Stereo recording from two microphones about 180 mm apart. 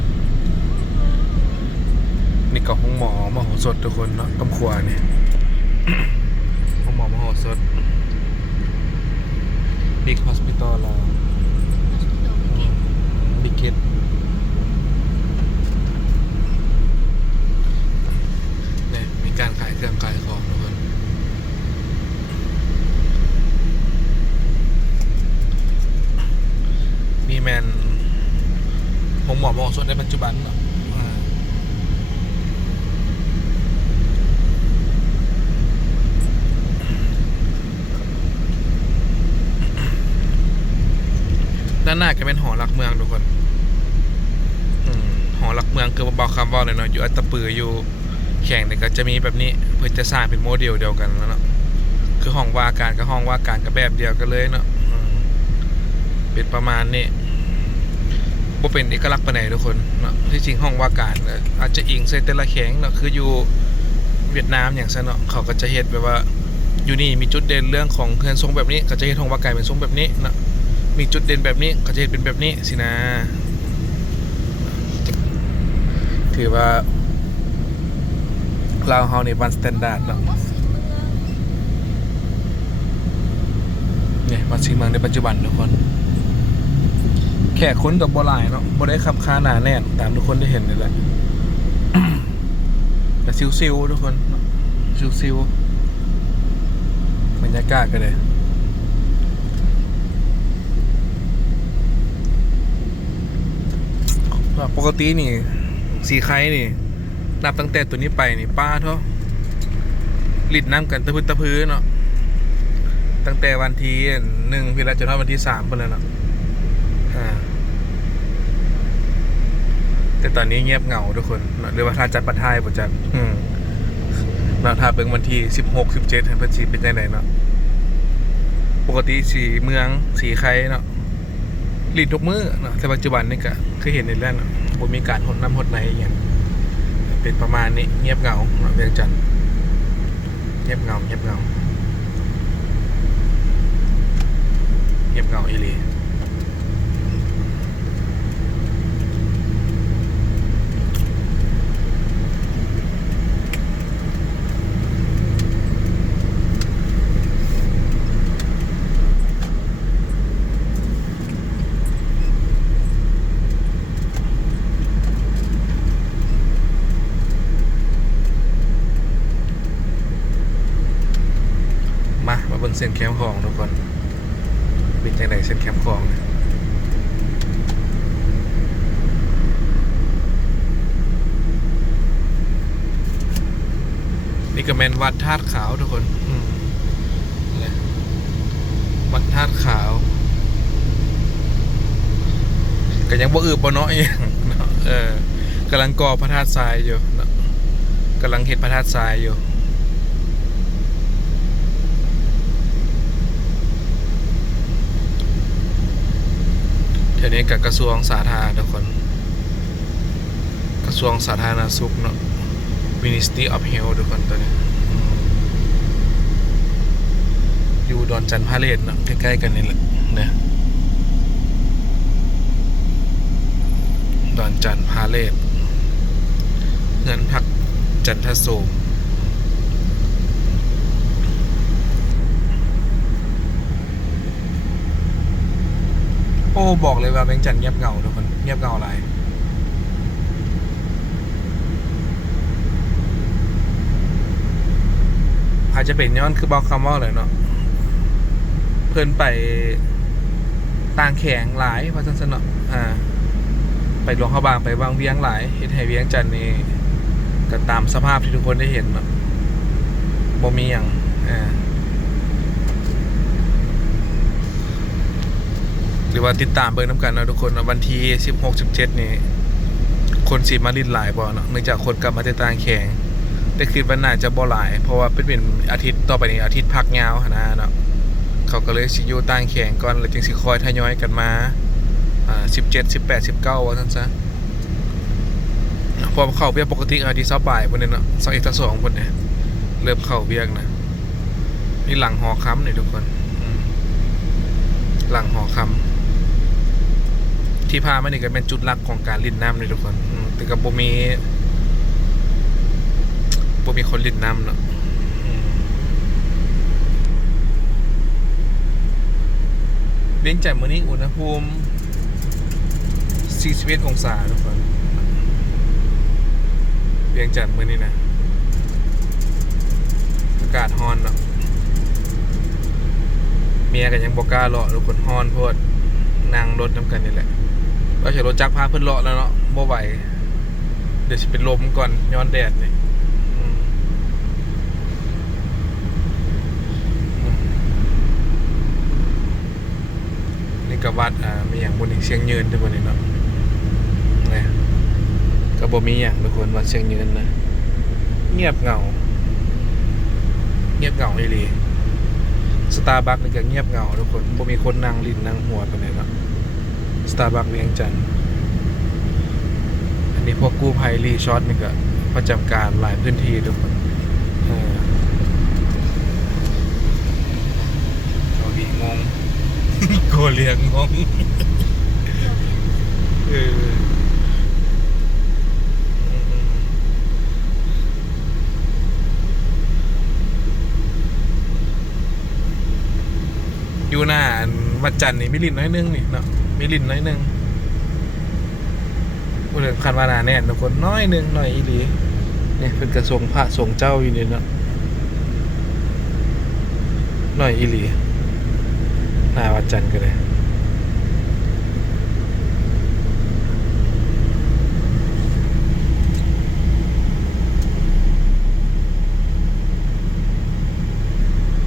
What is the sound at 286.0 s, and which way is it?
Speech, 15° right (ahead or behind).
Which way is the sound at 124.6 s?
20° right (ahead or behind).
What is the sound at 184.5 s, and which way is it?
Speech, 10° left (ahead or behind).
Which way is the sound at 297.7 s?
10° right (ahead or behind).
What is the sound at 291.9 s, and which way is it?
Speech, 5° right (ahead or behind).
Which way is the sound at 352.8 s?
Centre (ahead or behind).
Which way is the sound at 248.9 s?
5° left (ahead or behind).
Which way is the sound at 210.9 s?
Centre (ahead or behind).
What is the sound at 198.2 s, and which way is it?
Speech, 5° right (ahead or behind).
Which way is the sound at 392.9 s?
5° left (ahead or behind).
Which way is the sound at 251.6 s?
5° left (ahead or behind).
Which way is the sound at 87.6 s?
Centre (ahead or behind).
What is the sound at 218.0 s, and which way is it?
Speech, 20° right (ahead or behind).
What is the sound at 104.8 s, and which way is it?
Speech, 15° left (ahead or behind).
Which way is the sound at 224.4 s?
10° right (ahead or behind).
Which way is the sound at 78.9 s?
15° left (ahead or behind).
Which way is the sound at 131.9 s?
5° right (ahead or behind).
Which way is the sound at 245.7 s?
5° left (ahead or behind).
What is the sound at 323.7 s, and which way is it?
Speech, 5° right (ahead or behind).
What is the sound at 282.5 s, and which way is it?
Speech, 10° right (ahead or behind).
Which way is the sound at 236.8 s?
Centre (ahead or behind).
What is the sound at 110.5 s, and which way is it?
Speech, 5° right (ahead or behind).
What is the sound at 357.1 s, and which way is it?
Speech, 10° right (ahead or behind).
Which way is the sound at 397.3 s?
10° left (ahead or behind).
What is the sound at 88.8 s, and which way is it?
Speech, 30° left (ahead or behind).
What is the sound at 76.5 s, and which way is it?
Speech, 25° left (ahead or behind).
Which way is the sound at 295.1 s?
10° right (ahead or behind).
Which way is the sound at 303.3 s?
10° right (ahead or behind).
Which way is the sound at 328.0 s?
Centre (ahead or behind).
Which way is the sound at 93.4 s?
20° left (ahead or behind).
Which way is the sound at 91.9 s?
25° left (ahead or behind).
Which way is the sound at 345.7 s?
10° left (ahead or behind).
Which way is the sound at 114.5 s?
20° right (ahead or behind).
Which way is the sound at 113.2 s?
10° right (ahead or behind).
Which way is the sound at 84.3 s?
Centre (ahead or behind).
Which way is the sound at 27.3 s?
5° right (ahead or behind).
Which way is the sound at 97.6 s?
15° left (ahead or behind).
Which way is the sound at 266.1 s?
5° right (ahead or behind).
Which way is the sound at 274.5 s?
15° right (ahead or behind).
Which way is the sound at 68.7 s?
5° right (ahead or behind).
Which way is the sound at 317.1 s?
5° right (ahead or behind).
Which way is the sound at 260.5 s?
5° left (ahead or behind).